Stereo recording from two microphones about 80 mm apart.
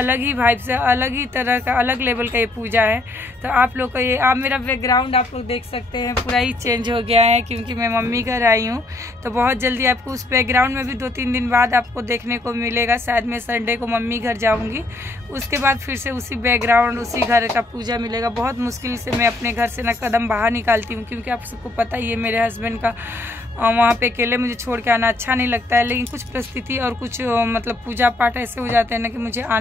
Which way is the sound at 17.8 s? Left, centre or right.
Right.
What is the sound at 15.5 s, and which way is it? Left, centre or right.
Speech, right.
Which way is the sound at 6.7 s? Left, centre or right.
Right.